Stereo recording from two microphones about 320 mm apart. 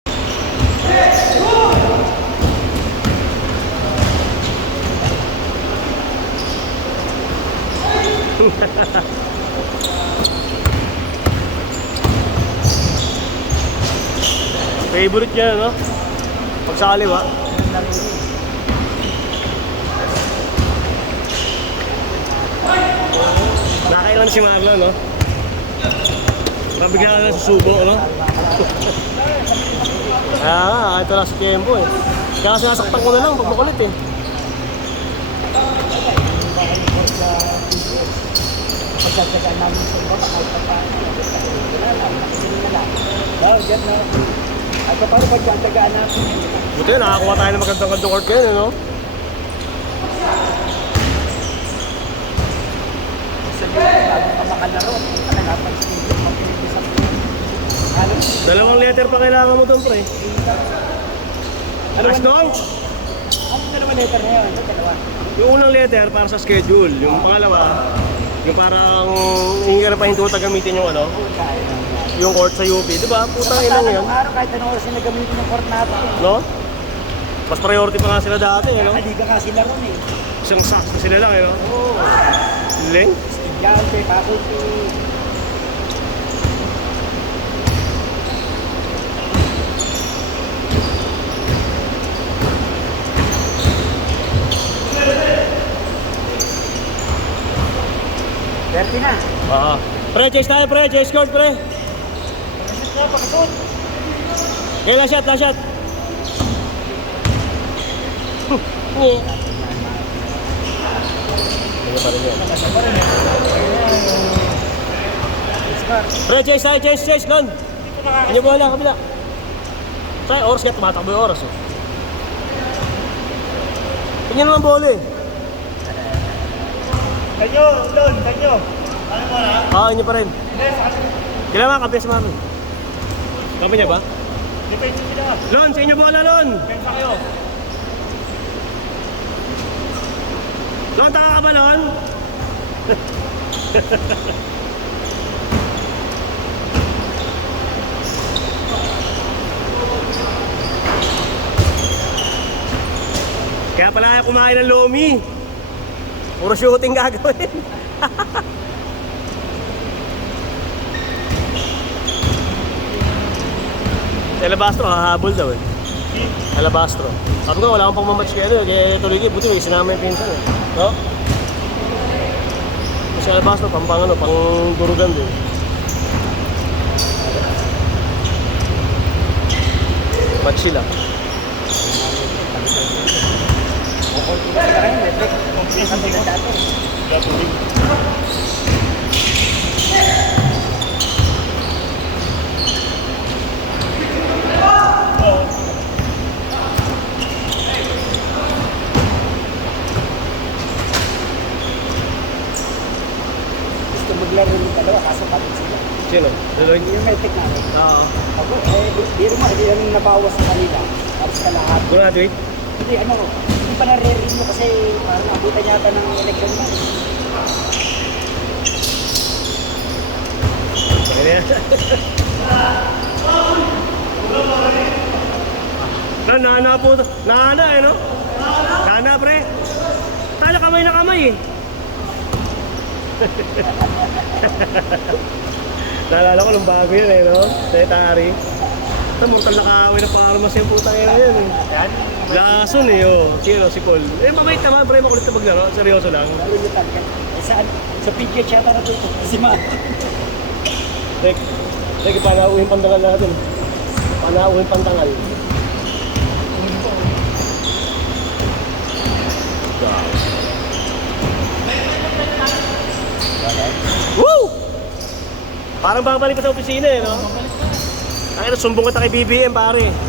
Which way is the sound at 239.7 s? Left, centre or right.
Right.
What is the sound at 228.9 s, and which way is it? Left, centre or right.
A man's voice, right.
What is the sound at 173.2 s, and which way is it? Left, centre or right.
Speech, centre.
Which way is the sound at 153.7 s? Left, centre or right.
Right.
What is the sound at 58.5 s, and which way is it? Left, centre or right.
Speech, right.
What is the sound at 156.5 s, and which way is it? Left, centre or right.
Speech, centre.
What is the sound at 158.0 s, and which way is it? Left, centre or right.
Speech, centre.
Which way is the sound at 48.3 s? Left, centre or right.
Centre.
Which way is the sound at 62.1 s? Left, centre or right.
Right.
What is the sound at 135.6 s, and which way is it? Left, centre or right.
Speech, right.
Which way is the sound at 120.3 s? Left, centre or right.
Centre.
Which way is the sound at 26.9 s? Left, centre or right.
Right.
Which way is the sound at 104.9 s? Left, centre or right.
Centre.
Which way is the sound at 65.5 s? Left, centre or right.
Right.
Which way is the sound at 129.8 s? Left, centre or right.
Centre.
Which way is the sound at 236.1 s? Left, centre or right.
Right.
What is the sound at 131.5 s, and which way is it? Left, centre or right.
Speech, centre.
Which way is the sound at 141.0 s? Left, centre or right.
Right.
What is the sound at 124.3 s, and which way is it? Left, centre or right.
A man's voice, centre.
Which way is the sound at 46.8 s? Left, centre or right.
Centre.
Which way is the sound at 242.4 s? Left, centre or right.
Right.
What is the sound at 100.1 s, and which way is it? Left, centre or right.
A man's voice, centre.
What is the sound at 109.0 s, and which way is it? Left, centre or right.
A man's voice, centre.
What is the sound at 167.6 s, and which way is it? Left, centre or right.
Speech, centre.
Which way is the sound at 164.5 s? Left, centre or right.
Centre.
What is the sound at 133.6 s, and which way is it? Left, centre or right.
Speech, right.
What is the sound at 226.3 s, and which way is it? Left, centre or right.
Speech, right.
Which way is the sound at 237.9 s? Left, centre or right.
Right.